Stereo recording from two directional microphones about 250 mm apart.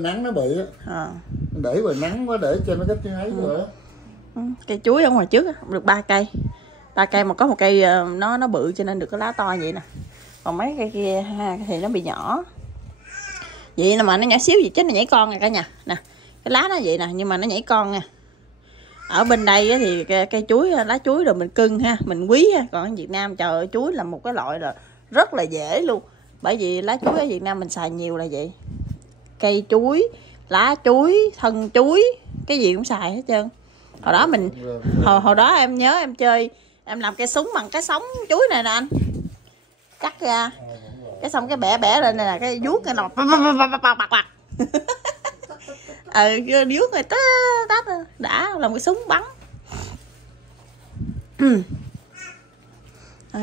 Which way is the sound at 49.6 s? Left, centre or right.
Right.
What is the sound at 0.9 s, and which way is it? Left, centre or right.
A woman's voice, centre.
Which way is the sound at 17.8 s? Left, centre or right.
Centre.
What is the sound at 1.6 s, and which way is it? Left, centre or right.
Speech, centre.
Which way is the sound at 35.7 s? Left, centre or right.
Right.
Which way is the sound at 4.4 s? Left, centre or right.
Centre.